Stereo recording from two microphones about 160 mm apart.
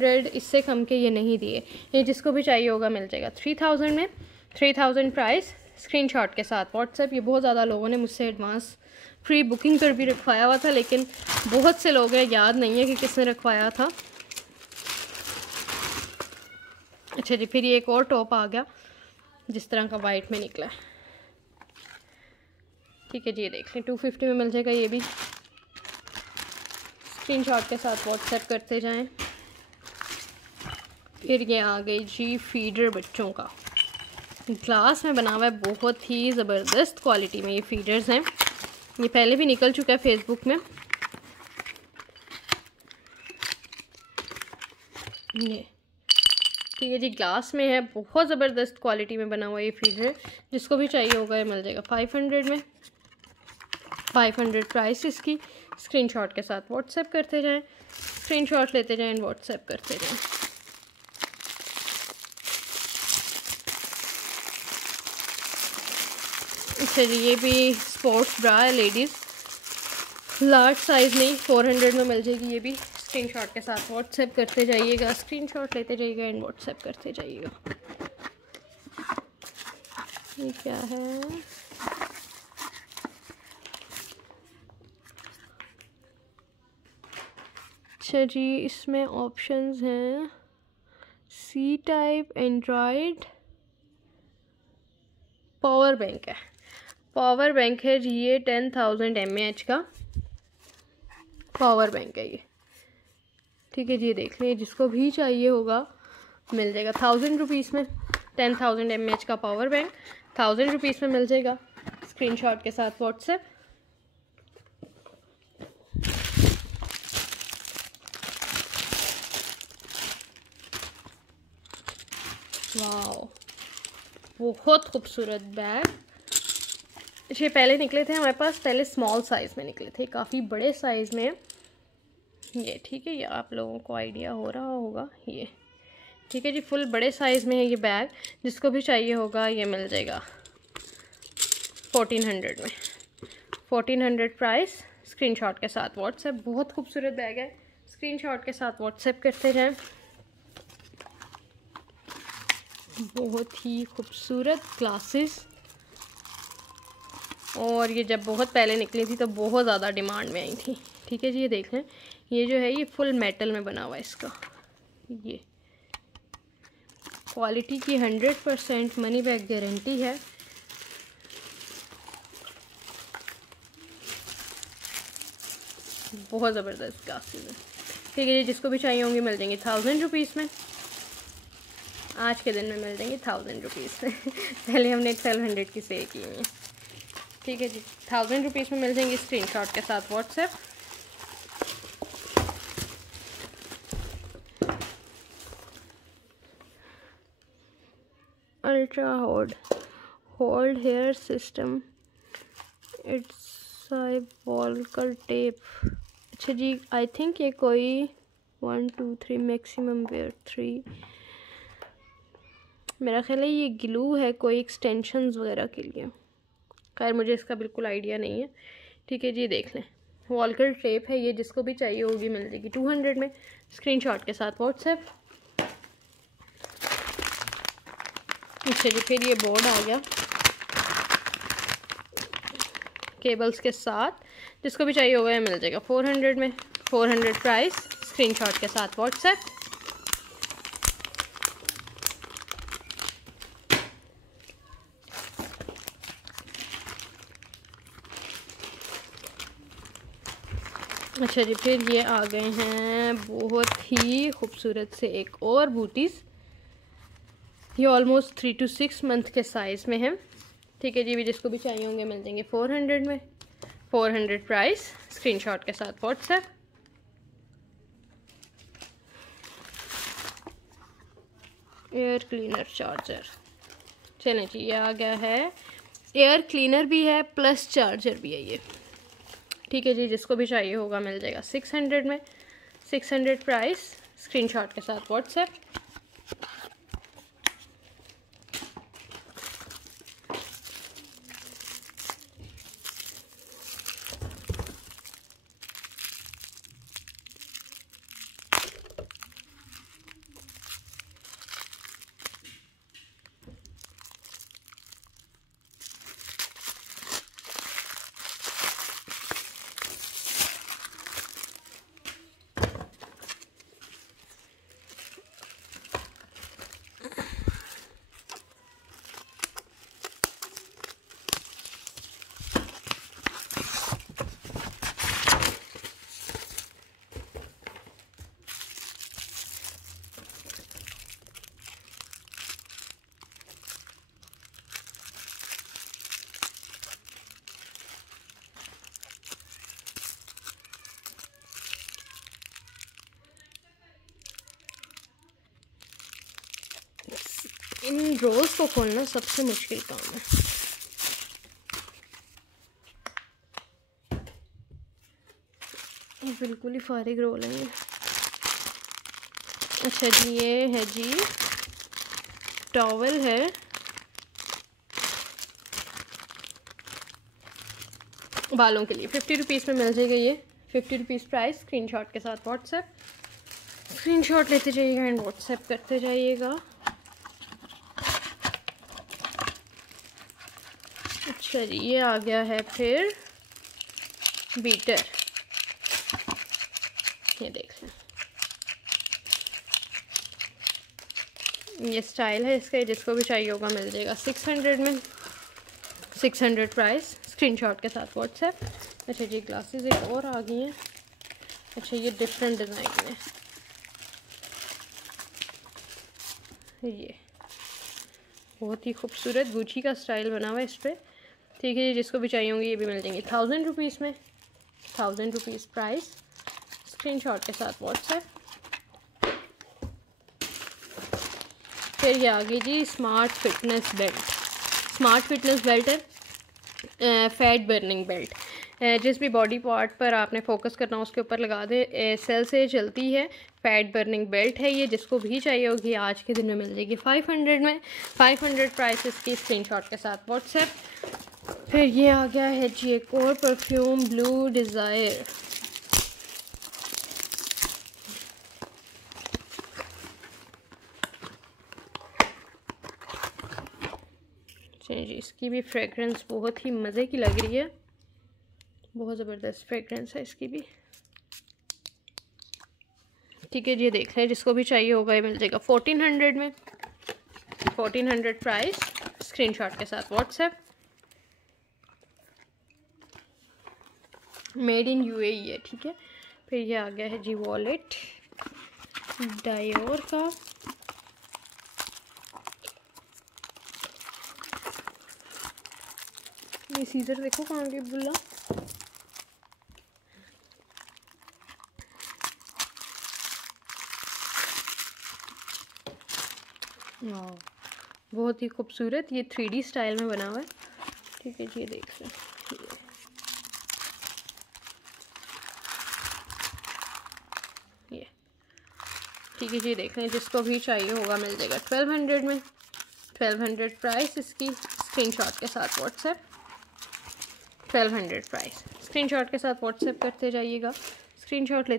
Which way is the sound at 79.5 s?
10° right (ahead or behind).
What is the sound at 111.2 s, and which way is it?
Speech, 25° right (ahead or behind).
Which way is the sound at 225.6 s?
45° right (ahead or behind).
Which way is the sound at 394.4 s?
45° right (ahead or behind).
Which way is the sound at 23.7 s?
20° right (ahead or behind).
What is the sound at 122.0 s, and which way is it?
Crumpling, 45° right (ahead or behind).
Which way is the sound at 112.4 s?
45° right (ahead or behind).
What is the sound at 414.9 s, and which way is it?
Crumpling, 30° right (ahead or behind).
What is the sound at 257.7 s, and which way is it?
Speech, 40° right (ahead or behind).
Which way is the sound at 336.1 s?
5° right (ahead or behind).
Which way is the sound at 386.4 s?
20° left (ahead or behind).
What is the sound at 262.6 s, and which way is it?
Speech, 10° left (ahead or behind).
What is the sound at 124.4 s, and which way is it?
Speech, 40° right (ahead or behind).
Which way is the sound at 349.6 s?
45° left (ahead or behind).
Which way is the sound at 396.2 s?
50° right (ahead or behind).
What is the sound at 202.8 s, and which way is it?
Speech, 40° right (ahead or behind).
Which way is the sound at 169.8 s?
15° right (ahead or behind).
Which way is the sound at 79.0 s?
Centre (ahead or behind).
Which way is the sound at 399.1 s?
30° right (ahead or behind).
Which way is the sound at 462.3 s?
20° right (ahead or behind).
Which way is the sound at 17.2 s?
45° right (ahead or behind).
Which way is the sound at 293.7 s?
15° right (ahead or behind).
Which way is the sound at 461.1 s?
20° right (ahead or behind).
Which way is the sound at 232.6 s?
5° right (ahead or behind).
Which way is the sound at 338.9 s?
Centre (ahead or behind).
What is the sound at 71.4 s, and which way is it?
Speech, 50° right (ahead or behind).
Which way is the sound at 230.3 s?
10° right (ahead or behind).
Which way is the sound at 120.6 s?
50° right (ahead or behind).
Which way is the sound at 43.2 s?
Centre (ahead or behind).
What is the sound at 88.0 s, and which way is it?
Speech, 45° right (ahead or behind).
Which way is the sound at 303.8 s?
15° right (ahead or behind).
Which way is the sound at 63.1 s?
30° right (ahead or behind).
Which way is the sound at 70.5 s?
45° right (ahead or behind).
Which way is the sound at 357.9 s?
10° right (ahead or behind).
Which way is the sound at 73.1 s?
10° left (ahead or behind).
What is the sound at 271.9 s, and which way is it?
A woman's voice, 40° right (ahead or behind).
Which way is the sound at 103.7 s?
15° right (ahead or behind).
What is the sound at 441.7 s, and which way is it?
Speech, 55° right (ahead or behind).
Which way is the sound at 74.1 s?
90° left.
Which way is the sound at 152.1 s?
5° left (ahead or behind).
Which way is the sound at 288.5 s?
60° right (ahead or behind).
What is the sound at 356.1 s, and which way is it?
Speech, 55° right (ahead or behind).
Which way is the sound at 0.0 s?
25° right (ahead or behind).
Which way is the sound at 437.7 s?
65° left (ahead or behind).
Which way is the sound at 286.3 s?
45° right (ahead or behind).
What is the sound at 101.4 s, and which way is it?
Speech, 20° right (ahead or behind).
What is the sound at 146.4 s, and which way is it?
Speech, 25° right (ahead or behind).